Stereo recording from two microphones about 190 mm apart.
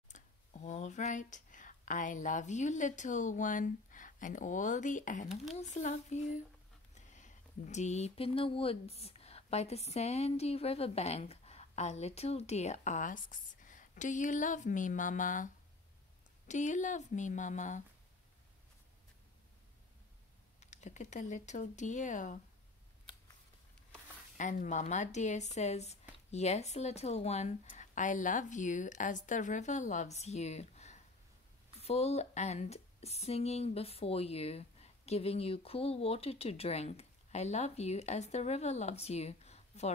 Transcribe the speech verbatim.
All right. I love you, little one, and all the animals love you. Deep in the woods, by the sandy riverbank, a little deer asks, "Do you love me, Mama? Do you love me, Mama?" Look at the little deer. And Mama deer says, "Yes, little one, I love you as the river loves you, full and singing before you, giving you cool water to drink. I love you as the river loves you,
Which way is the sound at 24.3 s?
40° left (ahead or behind).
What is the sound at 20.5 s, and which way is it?
Speech, 40° left (ahead or behind).